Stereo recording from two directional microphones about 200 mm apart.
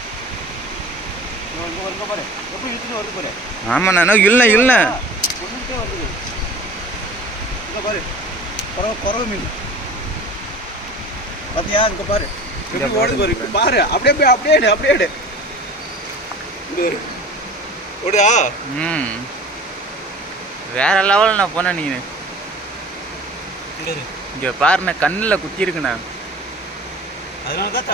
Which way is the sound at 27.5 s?
50° left (ahead or behind).